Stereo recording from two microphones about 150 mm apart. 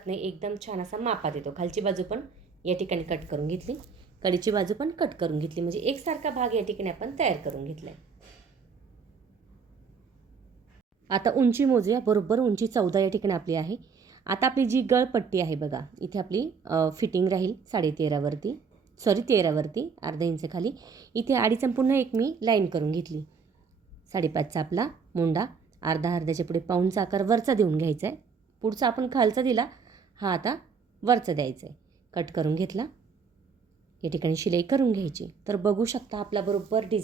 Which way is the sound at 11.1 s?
25° right (ahead or behind).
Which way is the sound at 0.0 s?
50° right (ahead or behind).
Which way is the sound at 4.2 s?
25° right (ahead or behind).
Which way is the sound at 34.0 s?
25° right (ahead or behind).